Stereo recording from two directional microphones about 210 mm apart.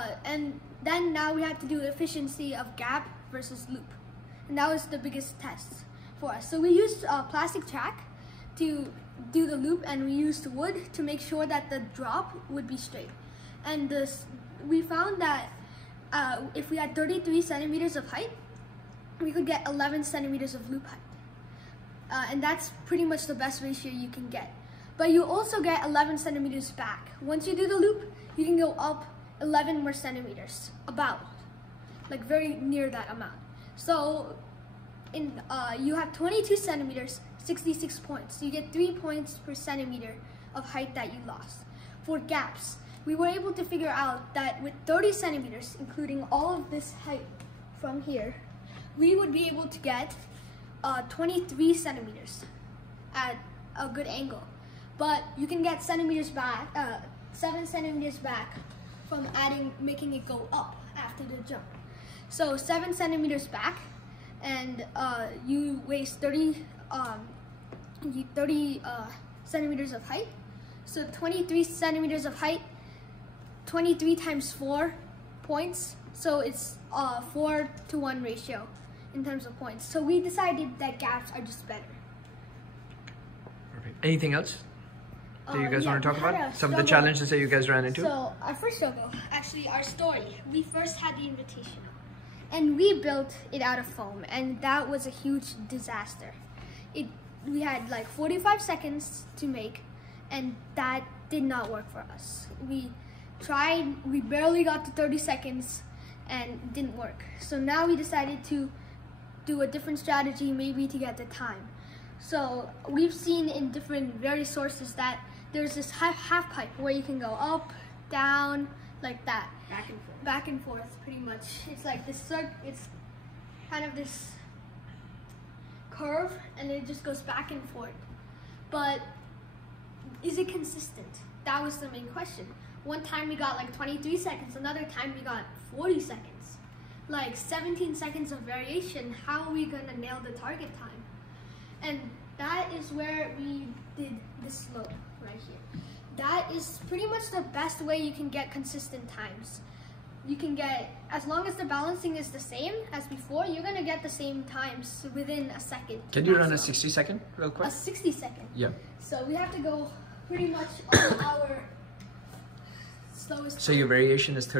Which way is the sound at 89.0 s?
35° left (ahead or behind).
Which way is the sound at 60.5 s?
30° left (ahead or behind).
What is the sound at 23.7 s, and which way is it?
A woman's voice, 5° right (ahead or behind).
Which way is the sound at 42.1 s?
Centre (ahead or behind).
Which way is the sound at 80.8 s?
20° left (ahead or behind).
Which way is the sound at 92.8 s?
Centre (ahead or behind).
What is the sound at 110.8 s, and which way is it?
A woman's voice, 20° left (ahead or behind).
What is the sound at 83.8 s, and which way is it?
A man's voice, 10° right (ahead or behind).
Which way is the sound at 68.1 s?
5° left (ahead or behind).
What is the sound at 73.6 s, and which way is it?
A woman's voice, centre (ahead or behind).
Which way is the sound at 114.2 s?
5° left (ahead or behind).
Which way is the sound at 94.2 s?
Centre (ahead or behind).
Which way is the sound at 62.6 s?
5° left (ahead or behind).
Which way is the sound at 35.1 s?
5° left (ahead or behind).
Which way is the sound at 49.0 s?
30° left (ahead or behind).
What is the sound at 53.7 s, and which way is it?
A woman's voice, 5° left (ahead or behind).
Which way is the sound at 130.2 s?
10° left (ahead or behind).